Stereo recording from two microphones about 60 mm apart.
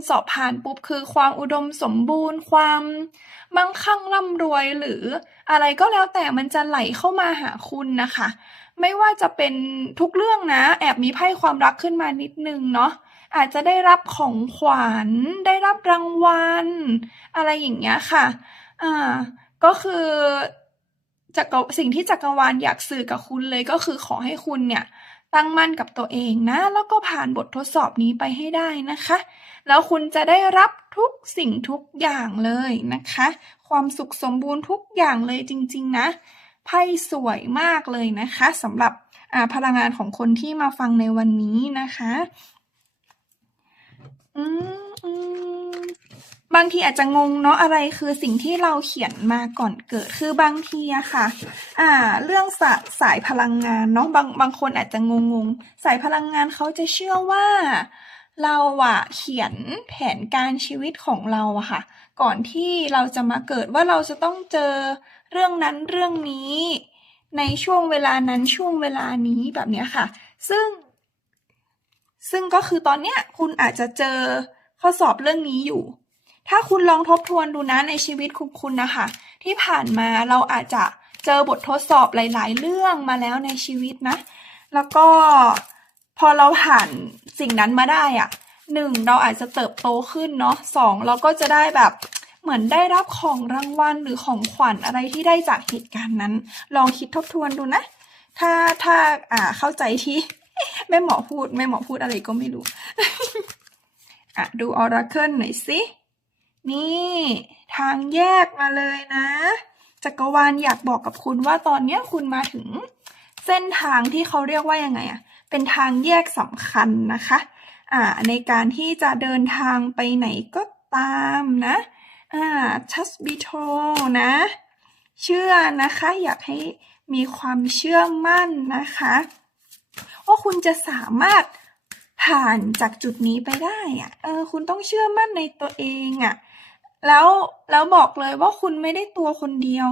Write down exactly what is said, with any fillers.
สอบผ่านปุ๊บคือความอุดมสมบูรณ์ความมั่งคั่งร่ำรวยหรืออะไรก็แล้วแต่มันจะไหลเข้ามาหาคุณนะคะไม่ว่าจะเป็นทุกเรื่องนะแอบมีไพ่ความรักขึ้นมานิดนึงเนาะอาจจะได้รับของขวัญได้รับรางวัลอะไรอย่างเงี้ยค่ะอ่าก็คือจักรสิ่งที่จักรวาลอยากสื่อกับคุณเลยก็คือขอให้คุณเนี่ยตั้งมั่นกับตัวเองนะแล้วก็ผ่านบททดสอบนี้ไปให้ได้นะคะแล้วคุณจะได้รับทุกสิ่งทุกอย่างเลยนะคะความสุขสมบูรณ์ทุกอย่างเลยจริงๆนะไพ่สวยมากเลยนะคะสำหรับอ่าพลังงานของคนที่มาฟังในวันนี้นะคะอืมอืมบางทีอาจจะงงเนาะอะไรคือสิ่งที่เราเขียนมาก่อนเกิดคือบางทีอะค่ะอ่าเรื่องสายสายพลังงานเนาะบางบางคนอาจจะงงงสายพลังงานเขาจะเชื่อว่าเราอะเขียนแผนการชีวิตของเราอะค่ะก่อนที่เราจะมาเกิดว่าเราจะต้องเจอเรื่องนั้นเรื่องนี้ในช่วงเวลานั้นช่วงเวลานี้แบบนี้ค่ะซึ่งซึ่งก็คือตอนเนี้ยคุณอาจจะเจอข้อสอบเรื่องนี้อยู่ถ้าคุณลองทบทวนดูนะในชีวิตคุณคุณนะคะที่ผ่านมาเราอาจจะเจอบททดสอบหลายๆเรื่องมาแล้วในชีวิตนะแล้วก็พอเราผ่านสิ่งนั้นมาได้อ่ะหนึ่งเราอาจจะเติบโตขึ้นเนาะสองเราก็จะได้แบบเหมือนได้รับของรางวัลหรือของขวัญอะไรที่ได้จากเหตุการณ์นั้นลองคิดทบทวนดูนะถ้าถ้าอ่าเข้าใจที่แม่หมอพูดแม่หมอพูดอะไรก็ไม่รู้ อ่ะดูออราเคิลหน่อยสินี่ทางแยกมาเลยนะจักรวาลอยากบอกกับคุณว่าตอนนี้คุณมาถึงเส้นทางที่เขาเรียกว่ายังไงอ่ะเป็นทางแยกสำคัญนะคะอ่าในการที่จะเดินทางไปไหนก็ตามนะอ่า trust be told นะเชื่อนะคะอยากให้มีความเชื่อมั่นนะคะว่าคุณจะสามารถผ่านจากจุดนี้ไปได้อ่ะเออคุณต้องเชื่อมั่นในตัวเองอ่ะแล้วแล้วบอกเลยว่าคุณไม่ได้ตัวคนเดียว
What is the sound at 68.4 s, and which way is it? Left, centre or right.
Speech, left.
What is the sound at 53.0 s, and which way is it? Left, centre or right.
A woman's voice, right.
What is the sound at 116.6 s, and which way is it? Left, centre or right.
A woman's voice, right.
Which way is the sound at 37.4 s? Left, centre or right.
Centre.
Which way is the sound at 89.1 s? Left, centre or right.
Centre.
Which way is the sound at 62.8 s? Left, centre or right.
Centre.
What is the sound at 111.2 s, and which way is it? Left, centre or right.
A child's voice, right.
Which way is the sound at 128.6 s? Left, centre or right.
Right.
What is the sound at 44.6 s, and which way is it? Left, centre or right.
Humming, right.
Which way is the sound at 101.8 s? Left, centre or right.
Centre.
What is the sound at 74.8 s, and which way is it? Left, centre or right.
Speech, centre.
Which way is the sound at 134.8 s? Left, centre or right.
Centre.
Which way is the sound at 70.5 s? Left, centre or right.
Left.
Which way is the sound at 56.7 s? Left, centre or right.
Right.